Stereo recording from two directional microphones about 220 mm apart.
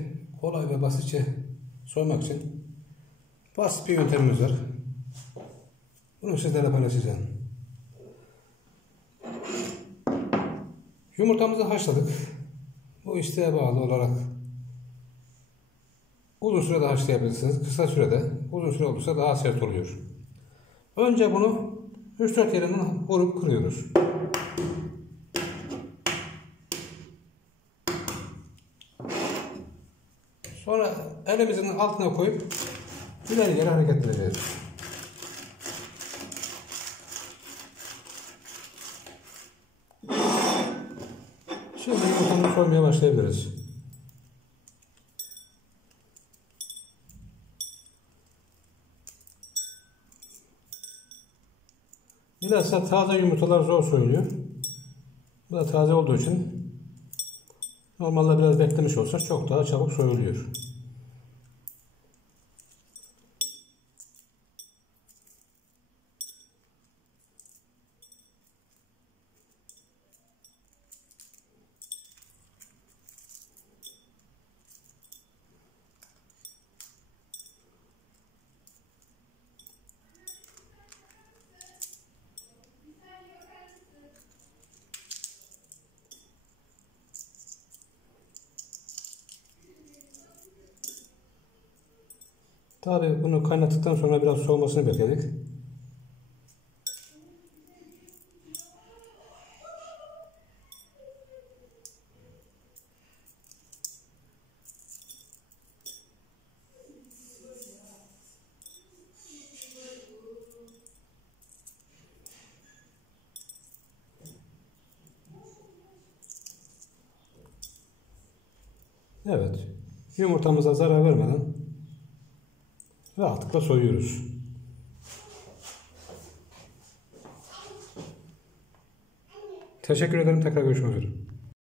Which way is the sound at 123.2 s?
30° left (ahead or behind).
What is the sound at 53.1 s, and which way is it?
A man's voice, 20° left (ahead or behind).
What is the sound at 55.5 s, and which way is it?
A man's voice, 20° left (ahead or behind).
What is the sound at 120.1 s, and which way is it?
A man's voice, 25° left (ahead or behind).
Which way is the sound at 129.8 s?
10° left (ahead or behind).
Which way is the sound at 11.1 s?
30° left (ahead or behind).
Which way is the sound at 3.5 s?
35° left (ahead or behind).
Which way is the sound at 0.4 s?
35° left (ahead or behind).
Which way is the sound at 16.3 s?
30° left (ahead or behind).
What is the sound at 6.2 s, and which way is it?
A man's voice, 30° left (ahead or behind).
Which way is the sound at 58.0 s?
20° left (ahead or behind).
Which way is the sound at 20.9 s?
25° left (ahead or behind).